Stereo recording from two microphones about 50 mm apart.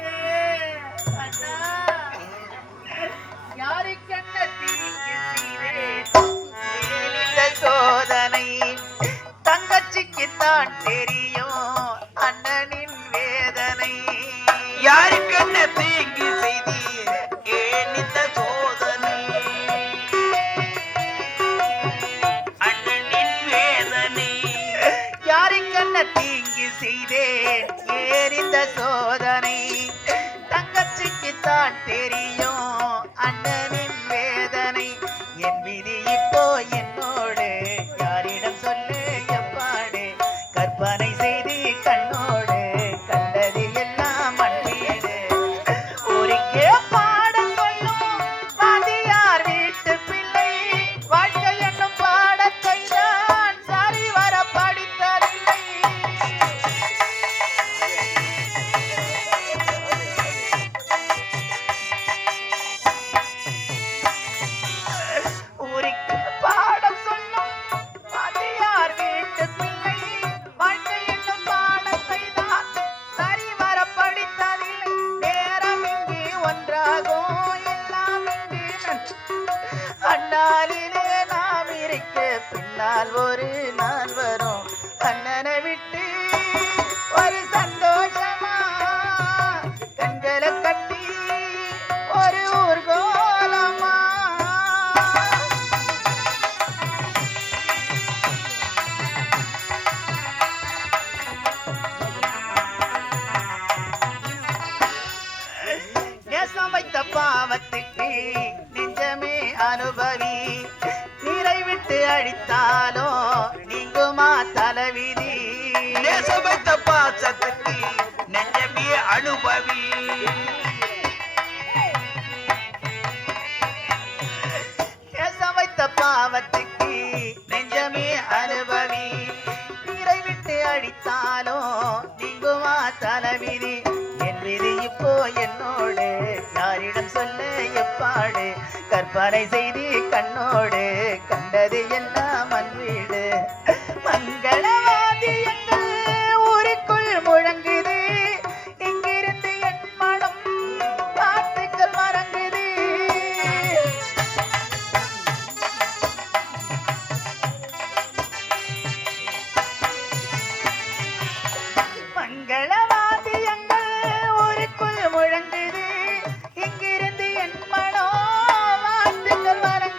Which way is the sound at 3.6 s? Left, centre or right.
Centre.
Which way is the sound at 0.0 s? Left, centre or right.
Left.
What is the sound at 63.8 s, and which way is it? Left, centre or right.
Music, centre.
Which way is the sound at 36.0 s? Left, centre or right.
Centre.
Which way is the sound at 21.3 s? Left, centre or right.
Centre.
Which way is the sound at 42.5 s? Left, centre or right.
Centre.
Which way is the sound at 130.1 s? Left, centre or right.
Centre.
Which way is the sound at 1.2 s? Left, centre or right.
Left.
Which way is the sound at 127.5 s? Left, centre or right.
Centre.